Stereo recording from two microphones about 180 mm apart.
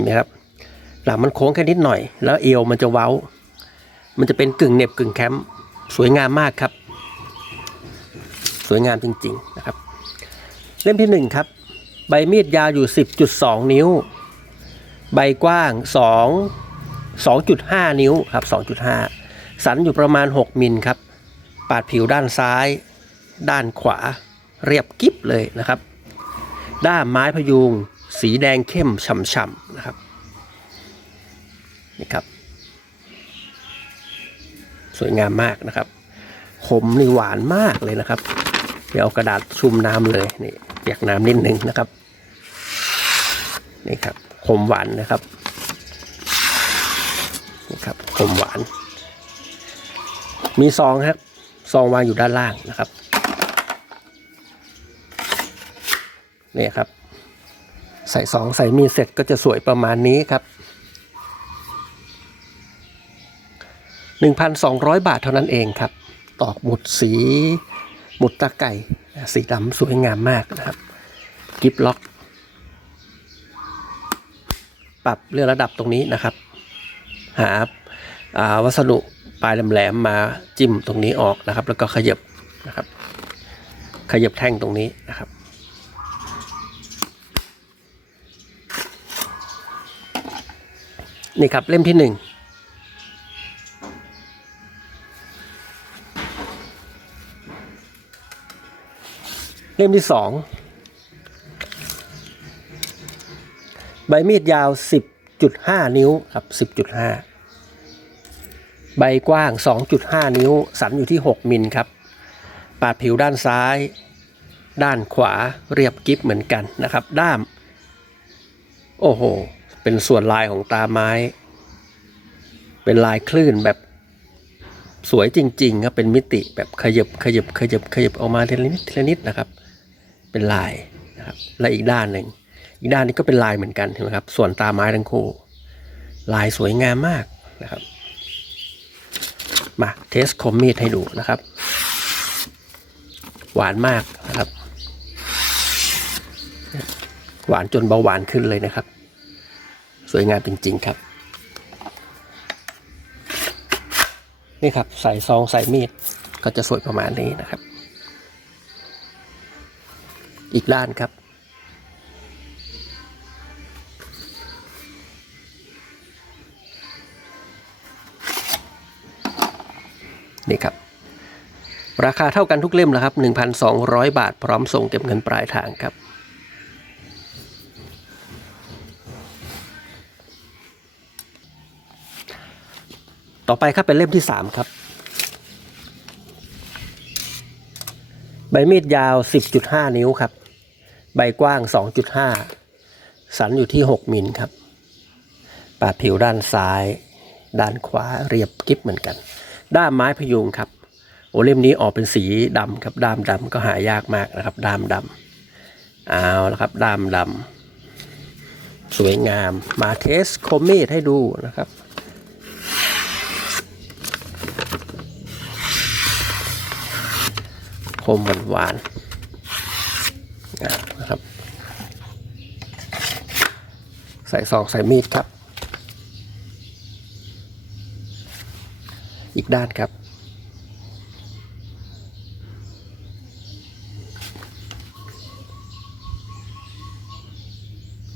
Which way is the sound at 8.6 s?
20° right (ahead or behind).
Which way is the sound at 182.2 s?
5° left (ahead or behind).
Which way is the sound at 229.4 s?
20° right (ahead or behind).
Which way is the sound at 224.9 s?
20° right (ahead or behind).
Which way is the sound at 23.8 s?
Centre (ahead or behind).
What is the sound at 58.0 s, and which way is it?
Speech, 20° right (ahead or behind).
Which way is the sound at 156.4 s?
20° right (ahead or behind).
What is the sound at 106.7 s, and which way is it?
Speech, 15° right (ahead or behind).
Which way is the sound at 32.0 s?
10° right (ahead or behind).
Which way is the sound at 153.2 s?
5° right (ahead or behind).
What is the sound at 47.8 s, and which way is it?
Speech, 10° right (ahead or behind).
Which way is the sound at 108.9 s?
5° right (ahead or behind).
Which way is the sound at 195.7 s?
15° right (ahead or behind).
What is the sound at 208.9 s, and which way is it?
Speech, 35° right (ahead or behind).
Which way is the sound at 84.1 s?
5° right (ahead or behind).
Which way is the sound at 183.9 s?
20° right (ahead or behind).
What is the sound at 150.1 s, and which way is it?
Speech, 5° right (ahead or behind).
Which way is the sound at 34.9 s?
Centre (ahead or behind).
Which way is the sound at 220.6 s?
25° right (ahead or behind).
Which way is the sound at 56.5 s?
20° right (ahead or behind).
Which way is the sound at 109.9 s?
15° right (ahead or behind).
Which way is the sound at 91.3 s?
10° right (ahead or behind).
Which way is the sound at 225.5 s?
35° right (ahead or behind).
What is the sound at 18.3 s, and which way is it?
Speech, 10° right (ahead or behind).